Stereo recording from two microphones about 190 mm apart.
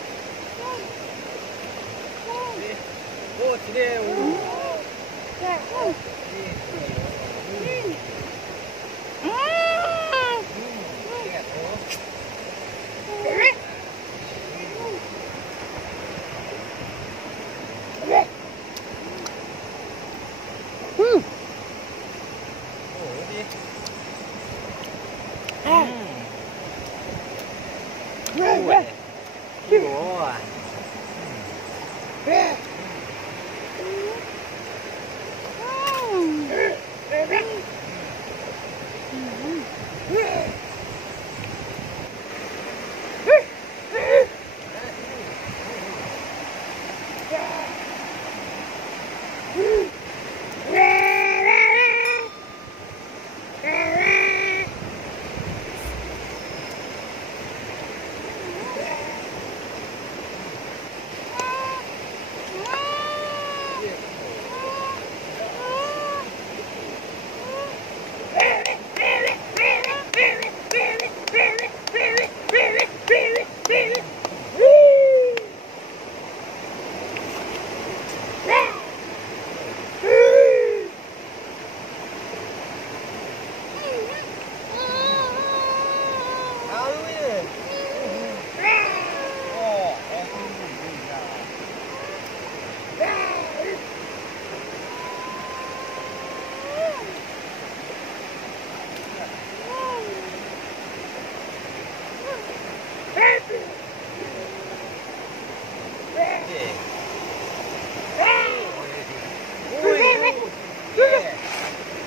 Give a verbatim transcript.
お、きれい。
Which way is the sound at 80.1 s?
10° left (ahead or behind).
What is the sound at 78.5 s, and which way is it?
Waves, centre (ahead or behind).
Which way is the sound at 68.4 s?
45° left (ahead or behind).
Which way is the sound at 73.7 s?
35° left (ahead or behind).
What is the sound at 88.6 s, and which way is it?
Cat, 50° left (ahead or behind).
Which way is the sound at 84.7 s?
50° right (ahead or behind).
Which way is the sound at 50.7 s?
45° left (ahead or behind).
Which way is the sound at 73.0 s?
45° left (ahead or behind).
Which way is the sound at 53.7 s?
60° left (ahead or behind).